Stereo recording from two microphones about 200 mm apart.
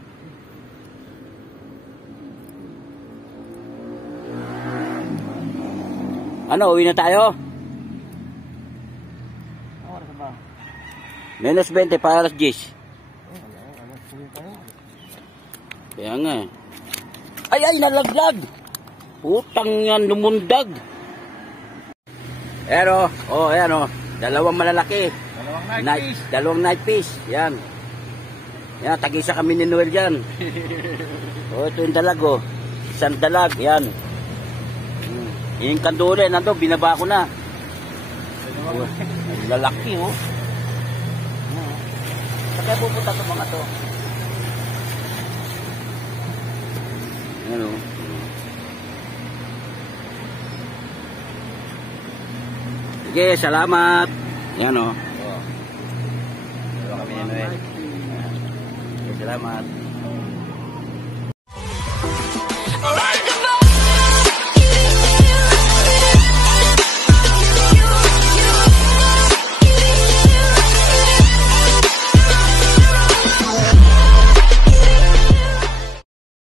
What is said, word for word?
Ano, uwi na tayo? Oras ba? Menos twenty para alas diyes. Kaya nga. Ay, ay, nalaglag. Putang yan, lumundag. Pero, oh, ayan oh. Dalawang malalaki. Dalawang night, night fish. Dalawang night fish. Yan. Yan, tag-isa kami ni Noel dyan. Oh, ito yung dalag oh. Isang dalag, yan. Yung kandule, nando, binaba ko na. Oh, lalaki oh. Saan kaya pupunta ito mga to? Ano? Sige, salamat. Yan o. Oh. Dalawa kami ni Noel. Sige, salamat.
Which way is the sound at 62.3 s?
Centre (ahead or behind).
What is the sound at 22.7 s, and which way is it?
Speech, 5° left (ahead or behind).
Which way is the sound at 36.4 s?
10° left (ahead or behind).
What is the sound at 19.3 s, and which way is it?
Speech, 10° left (ahead or behind).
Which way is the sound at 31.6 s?
15° left (ahead or behind).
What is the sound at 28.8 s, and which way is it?
Speech, 10° left (ahead or behind).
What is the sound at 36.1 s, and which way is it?
Speech, 25° left (ahead or behind).